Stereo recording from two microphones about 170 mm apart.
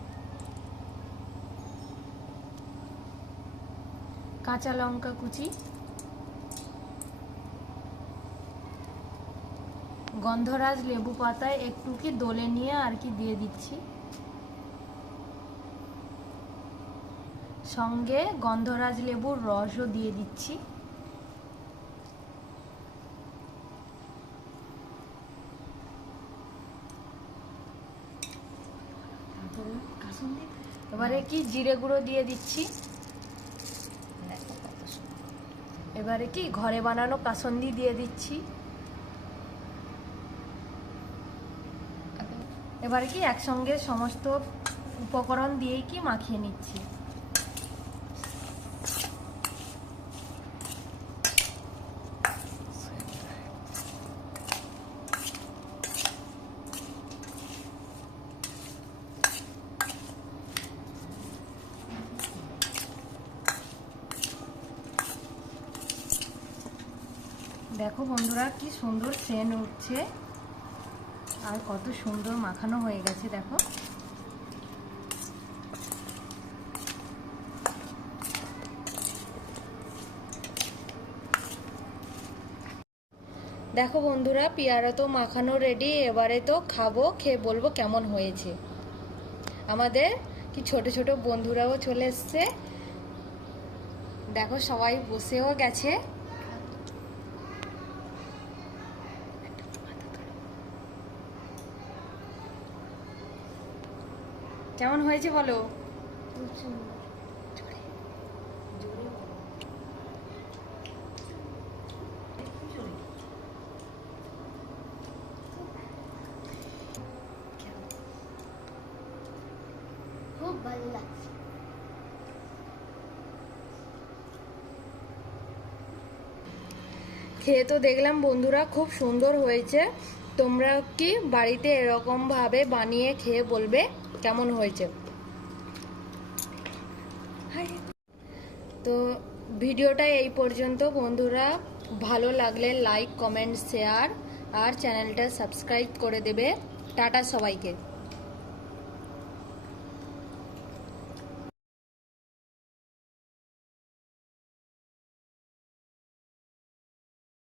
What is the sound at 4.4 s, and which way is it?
A woman's voice, 20° left (ahead or behind).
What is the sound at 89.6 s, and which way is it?
A woman's voice, 55° left (ahead or behind).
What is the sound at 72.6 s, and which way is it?
Dishes, centre (ahead or behind).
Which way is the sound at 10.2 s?
15° left (ahead or behind).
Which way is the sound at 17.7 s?
20° left (ahead or behind).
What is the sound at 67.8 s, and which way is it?
Dishes, centre (ahead or behind).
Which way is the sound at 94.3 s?
50° left (ahead or behind).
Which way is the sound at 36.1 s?
15° left (ahead or behind).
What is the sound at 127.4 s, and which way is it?
A woman's voice, 65° left (ahead or behind).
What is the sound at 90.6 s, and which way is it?
A woman's voice, 55° left (ahead or behind).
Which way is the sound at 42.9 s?
10° left (ahead or behind).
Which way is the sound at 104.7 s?
90° left.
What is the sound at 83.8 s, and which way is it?
A woman's voice, 55° left (ahead or behind).